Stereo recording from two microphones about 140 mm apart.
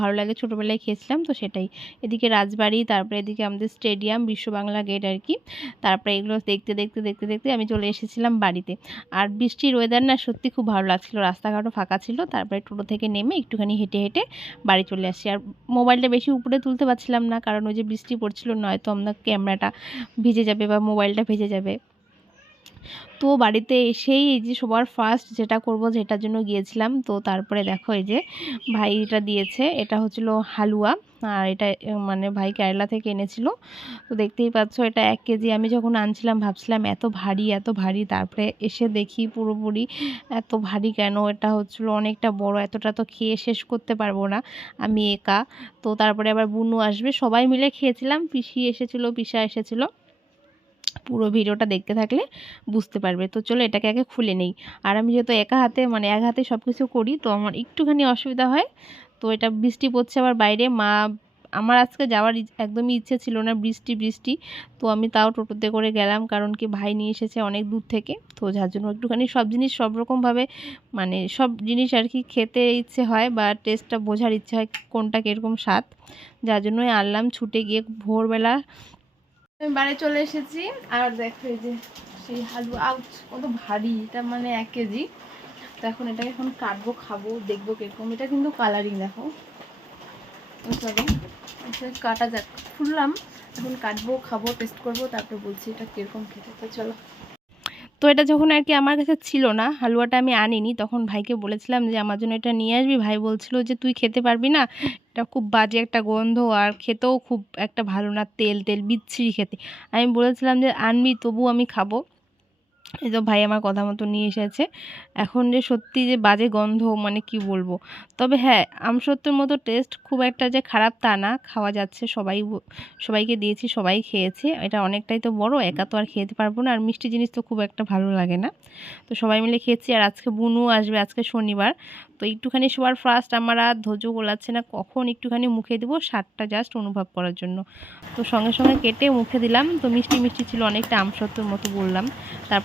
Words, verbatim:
ভালো লাগে, ছোটোবেলায় খেয়েছিলাম তো সেটাই। এদিকে রাজবাড়ি, তারপরে এদিকে আমাদের স্টেডিয়াম, বিশ্ব বাংলা গেট আর কি। তারপরে এগুলো দেখতে দেখতে দেখতে দেখতে আমি চলে এসেছিলাম বাড়িতে। আর বৃষ্টির ওয়েদার না সত্যি খুব ভালো লাগছিলো, রাস্তাঘাটও ফাঁকা ছিল। তারপরে টোটো থেকে নেমে একটুখানি হেঁটে হেঁটে বাড়ি চলে আসি। আর মোবাইলটা বেশি উপরে তুলতে পারছিলাম না, কারণ ওই যে বৃষ্টি পড়ছিল, নয়তো আমরা ক্যামেরাটা ভিজে যাবে বা মোবাইলটা ভিজে যাবে। তো বাড়িতে এসেই এই যে সবার ফার্স্ট যেটা করব, যেটার জন্য গিয়েছিলাম, তো তারপরে দেখো এই যে ভাই এটা দিয়েছে, এটা হচ্ছিল হালুয়া। আর এটা মানে ভাই কেরালা থেকে এনেছিল। তো দেখতেই পাচ্ছ এটা এক কেজি। আমি যখন আনছিলাম ভাবছিলাম এত ভারী এত ভারী, তারপরে এসে দেখি পুরোপুরি এত ভারী কেন, এটা হচ্ছিল অনেকটা বড়, এতটা তো খেয়ে শেষ করতে পারবো না আমি একা। তো তারপরে আবার বুনু আসবে, সবাই মিলে খেয়েছিলাম। পিসি এসেছিলো, পিসা এসেছিলো। পুরো ভিডিওটা দেখতে থাকলে বুঝতে পারবে। তো চলো এটাকে আগে খুলে নেই। আর আমি যেহেতু একা হাতে মানে এক হাতে সব কিছু করি, তো আমার একটুখানি অসুবিধা হয়। তো এটা বৃষ্টি পড়ছে আবার বাইরে, মা আমার আজকে যাওয়ার একদমই ইচ্ছে ছিল না, বৃষ্টি বৃষ্টি তো আমি তাও টোটোতে করে গেলাম, কারণ কি ভাই নিয়ে এসেছে অনেক দূর থেকে। তো যার জন্য একটুখানি সব জিনিস সব রকমভাবে মানে সব জিনিস আর কি খেতে ইচ্ছে হয় বা টেস্টটা বোঝার ইচ্ছে হয় কোনটা কীরকম স্বাদ, যার জন্যই আনলাম। ছুটে গিয়ে ভোরবেলা আমি বাড়ি চলে এসেছি। আর দেখো এই যে সেই হালুয়া, আউচ কত ভারী, এটা মানে এক কেজি। তো এখন এটাকে এখন কাটবো, খাবো, দেখবো কিরকম। এটা কিন্তু কালারিং দেখো, চলো কাটা যাক। খুললাম, এখন কাটবো, খাবো, টেস্ট করবো, তারপরে বলছি এটা কিরকম খেতে। তো চলো। তো এটা যখন আর কি আমার কাছে ছিল না, হালুয়াটা আমি আনিনি, তখন ভাইকে বলেছিলাম যে আমার জন্য এটা নিয়ে আসবি। ভাই বলছিল যে তুই খেতে পারবি না, এটা খুব বাজে একটা গন্ধ, আর খেতেও খুব একটা ভালো না, তেল তেল বিচ্ছিরি খেতে। আমি বলেছিলাম যে আনবি, তবু আমি খাবো। এই তো ভাই আমার কথা মতো নিয়ে এসেছে। এখন যে সত্যি যে বাজে গন্ধ, মানে কি বলবো। তবে হ্যাঁ, আমসত্ত্বের মতো টেস্ট, খুব একটা যে খারাপ তা না, খাওয়া যাচ্ছে। সবাই সবাইকে দিয়েছি, সবাই খেয়েছে। এটা অনেকটাই তো বড়, একা তো আর খেতে পারবো না, আর মিষ্টি জিনিস তো খুব একটা ভালো লাগে না। তো সবাই মিলে খেয়েছি। আর আজকে বুনু আসবে, আজকে শনিবার। তো একটুখানি সবার ফার্স্ট আমার আর ধৈর্য গোলাচ্ছে না, কখন একটুখানি মুখে দেবো স্বাদটা জাস্ট অনুভব করার জন্য। তো সঙ্গে সঙ্গে কেটে মুখে দিলাম। তো মিষ্টি মিষ্টি ছিল অনেকটা, আমসত্ত্বের মতো বললাম। তারপর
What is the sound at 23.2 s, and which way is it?
Speech, 5° right (ahead or behind).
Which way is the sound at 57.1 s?
15° right (ahead or behind).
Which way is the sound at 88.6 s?
25° right (ahead or behind).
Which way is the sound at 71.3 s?
Centre (ahead or behind).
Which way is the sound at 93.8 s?
5° left (ahead or behind).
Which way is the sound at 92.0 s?
10° left (ahead or behind).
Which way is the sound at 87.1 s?
Centre (ahead or behind).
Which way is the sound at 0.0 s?
Centre (ahead or behind).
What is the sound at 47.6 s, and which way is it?
Speech, centre (ahead or behind).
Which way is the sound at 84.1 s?
10° right (ahead or behind).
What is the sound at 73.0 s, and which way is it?
A woman's voice, 5° right (ahead or behind).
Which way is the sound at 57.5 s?
Centre (ahead or behind).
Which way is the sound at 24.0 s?
5° right (ahead or behind).